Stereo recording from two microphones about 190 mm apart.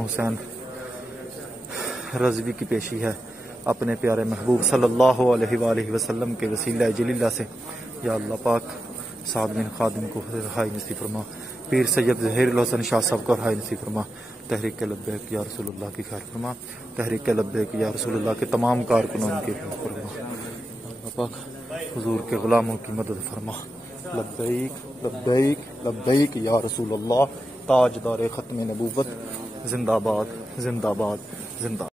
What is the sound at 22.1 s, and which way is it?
A man's voice, centre (ahead or behind).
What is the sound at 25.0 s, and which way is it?
A man's voice, 15° left (ahead or behind).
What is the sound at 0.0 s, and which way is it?
A man's voice, 5° right (ahead or behind).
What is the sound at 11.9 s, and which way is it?
A man's voice, 5° right (ahead or behind).